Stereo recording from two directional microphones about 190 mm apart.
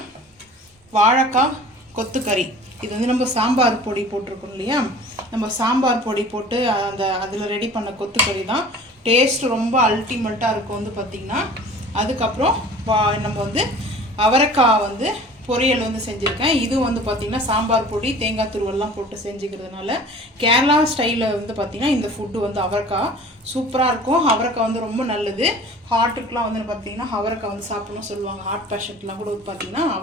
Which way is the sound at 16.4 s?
30° right (ahead or behind).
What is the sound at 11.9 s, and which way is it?
Speech, 35° right (ahead or behind).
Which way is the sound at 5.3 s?
20° right (ahead or behind).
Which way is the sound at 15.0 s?
35° right (ahead or behind).